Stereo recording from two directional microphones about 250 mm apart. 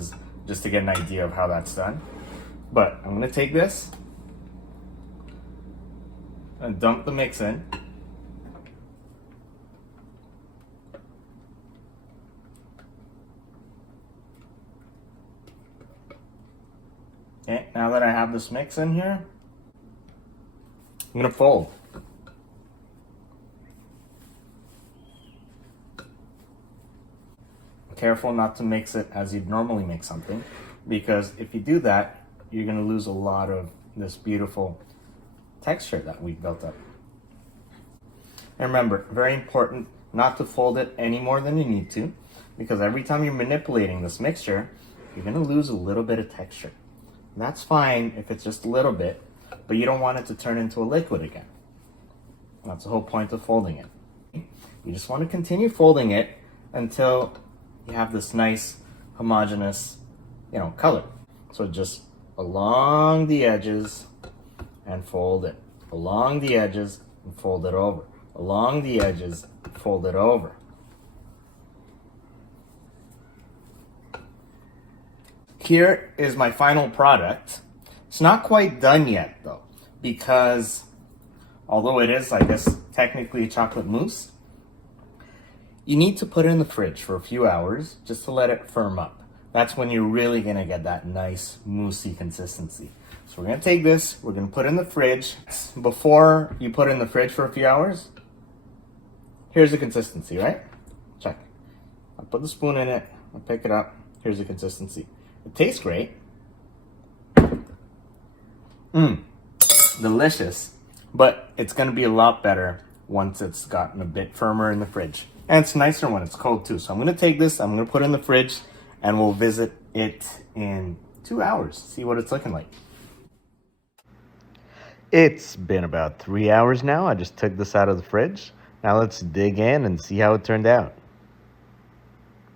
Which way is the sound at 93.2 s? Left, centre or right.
Centre.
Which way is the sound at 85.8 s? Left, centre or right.
Left.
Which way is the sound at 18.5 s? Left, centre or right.
Centre.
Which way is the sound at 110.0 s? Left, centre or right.
Centre.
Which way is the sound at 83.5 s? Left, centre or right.
Centre.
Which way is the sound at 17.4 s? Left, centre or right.
Left.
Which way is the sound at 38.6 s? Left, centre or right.
Centre.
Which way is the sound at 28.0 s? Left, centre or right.
Centre.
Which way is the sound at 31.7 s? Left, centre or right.
Centre.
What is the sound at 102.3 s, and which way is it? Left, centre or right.
Speech, left.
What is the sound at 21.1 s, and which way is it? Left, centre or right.
Speech, left.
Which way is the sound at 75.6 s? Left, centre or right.
Centre.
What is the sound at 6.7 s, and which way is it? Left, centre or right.
Speech, left.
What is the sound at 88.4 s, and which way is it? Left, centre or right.
Speech, centre.